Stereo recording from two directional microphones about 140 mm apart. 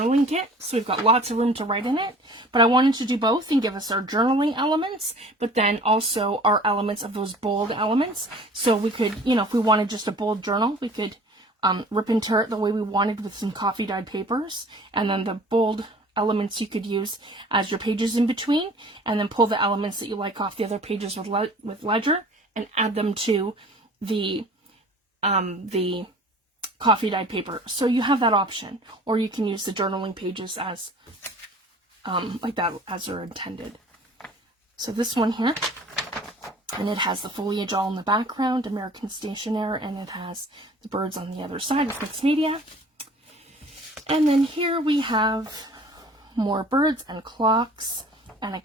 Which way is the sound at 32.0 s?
35° right (ahead or behind).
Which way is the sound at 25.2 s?
50° right (ahead or behind).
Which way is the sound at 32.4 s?
35° right (ahead or behind).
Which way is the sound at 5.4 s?
50° right (ahead or behind).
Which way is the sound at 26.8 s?
35° right (ahead or behind).